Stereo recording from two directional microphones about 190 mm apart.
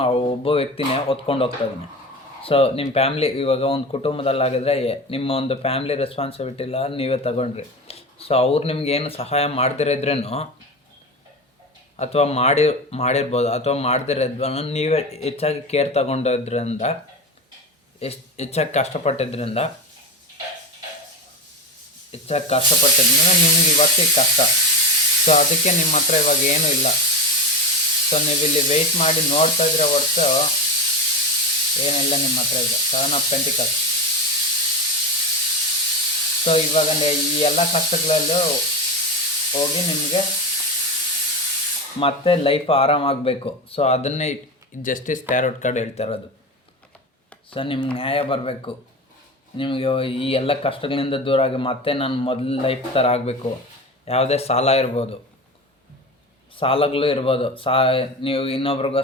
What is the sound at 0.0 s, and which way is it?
Speech, 30° left (ahead or behind).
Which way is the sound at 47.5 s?
25° left (ahead or behind).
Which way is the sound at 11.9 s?
35° left (ahead or behind).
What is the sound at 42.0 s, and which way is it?
Speech, 30° left (ahead or behind).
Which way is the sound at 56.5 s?
30° left (ahead or behind).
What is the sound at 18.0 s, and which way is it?
Speech, 35° left (ahead or behind).